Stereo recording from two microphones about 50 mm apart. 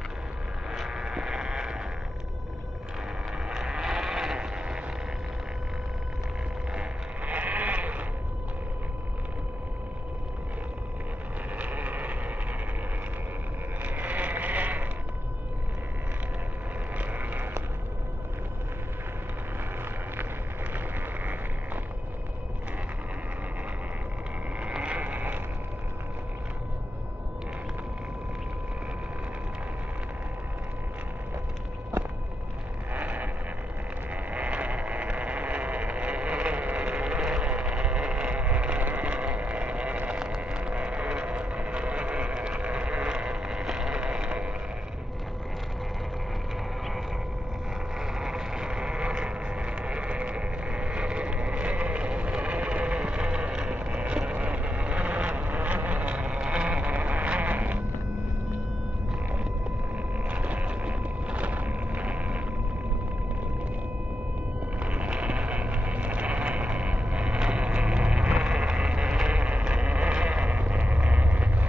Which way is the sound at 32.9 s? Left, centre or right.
Right.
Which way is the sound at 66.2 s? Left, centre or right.
Right.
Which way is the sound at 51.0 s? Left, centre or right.
Right.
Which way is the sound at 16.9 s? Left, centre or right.
Right.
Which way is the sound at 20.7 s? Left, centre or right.
Right.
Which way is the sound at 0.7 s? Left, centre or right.
Centre.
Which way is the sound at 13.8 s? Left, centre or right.
Right.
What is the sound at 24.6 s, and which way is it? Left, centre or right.
Vehicle, right.